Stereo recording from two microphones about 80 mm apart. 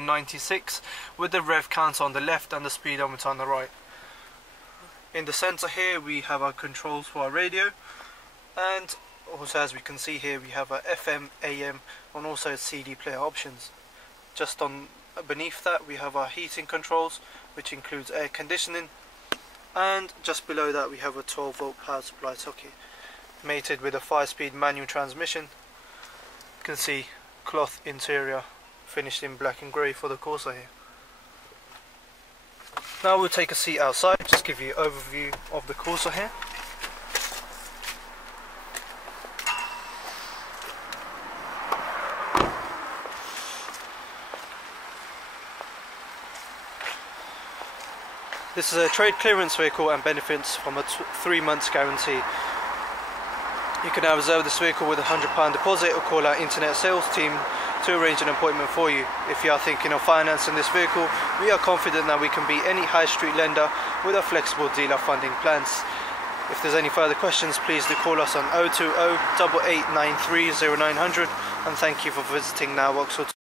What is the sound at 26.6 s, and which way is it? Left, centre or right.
Speech, centre.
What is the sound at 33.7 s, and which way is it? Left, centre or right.
Speech, centre.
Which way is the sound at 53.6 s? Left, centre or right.
Centre.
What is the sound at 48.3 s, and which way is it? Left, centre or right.
Speech, centre.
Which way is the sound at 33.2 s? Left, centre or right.
Centre.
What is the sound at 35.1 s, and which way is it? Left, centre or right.
Speech, left.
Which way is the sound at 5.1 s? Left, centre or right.
Centre.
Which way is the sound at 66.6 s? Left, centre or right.
Centre.